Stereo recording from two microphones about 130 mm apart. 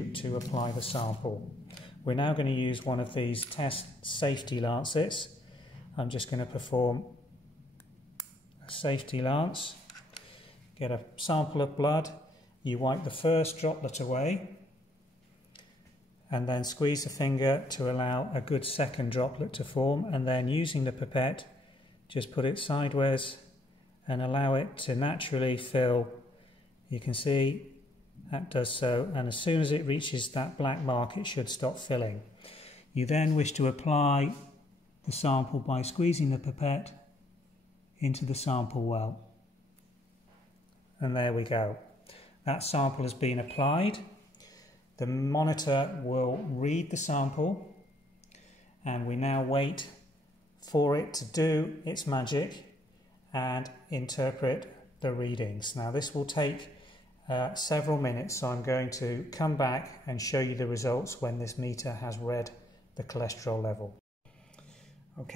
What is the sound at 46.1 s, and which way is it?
Speech, 60° left (ahead or behind).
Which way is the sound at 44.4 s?
25° left (ahead or behind).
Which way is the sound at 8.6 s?
40° left (ahead or behind).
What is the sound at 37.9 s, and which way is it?
A man's voice, 50° left (ahead or behind).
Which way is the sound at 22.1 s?
40° left (ahead or behind).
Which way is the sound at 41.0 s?
40° left (ahead or behind).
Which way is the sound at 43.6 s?
45° left (ahead or behind).